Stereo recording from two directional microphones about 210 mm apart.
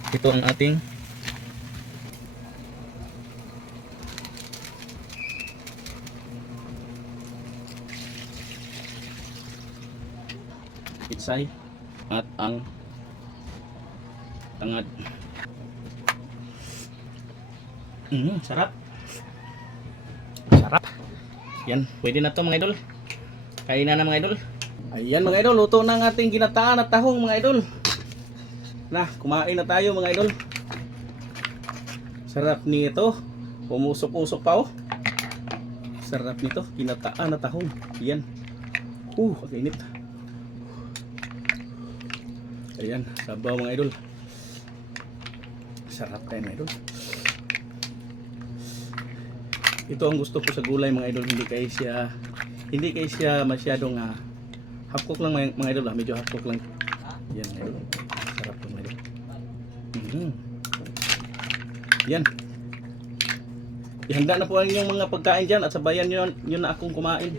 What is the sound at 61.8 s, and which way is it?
Typing, centre (ahead or behind).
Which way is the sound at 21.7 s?
40° right (ahead or behind).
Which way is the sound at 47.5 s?
10° right (ahead or behind).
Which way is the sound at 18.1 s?
35° right (ahead or behind).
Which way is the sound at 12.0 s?
35° right (ahead or behind).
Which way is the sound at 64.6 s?
20° right (ahead or behind).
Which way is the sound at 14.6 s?
35° right (ahead or behind).